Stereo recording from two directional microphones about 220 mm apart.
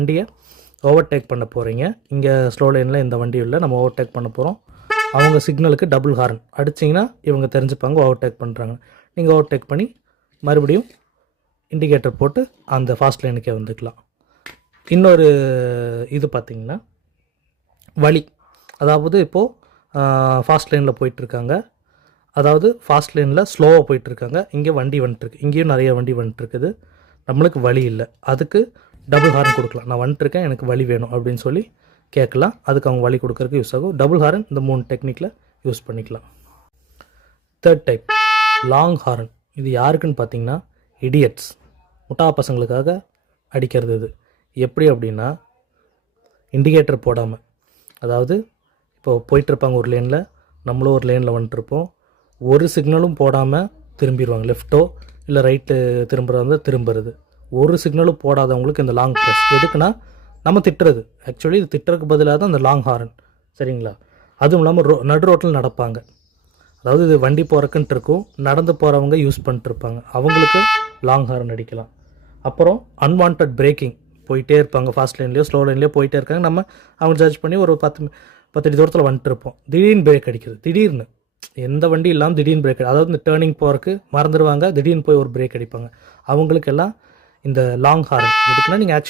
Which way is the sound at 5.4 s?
45° right (ahead or behind).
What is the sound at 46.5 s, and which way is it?
Speech, 40° right (ahead or behind).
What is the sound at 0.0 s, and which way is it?
Speech, 40° right (ahead or behind).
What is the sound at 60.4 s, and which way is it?
Speech, 40° right (ahead or behind).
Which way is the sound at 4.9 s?
Centre (ahead or behind).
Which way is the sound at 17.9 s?
45° right (ahead or behind).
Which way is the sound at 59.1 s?
Centre (ahead or behind).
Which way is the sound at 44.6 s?
40° right (ahead or behind).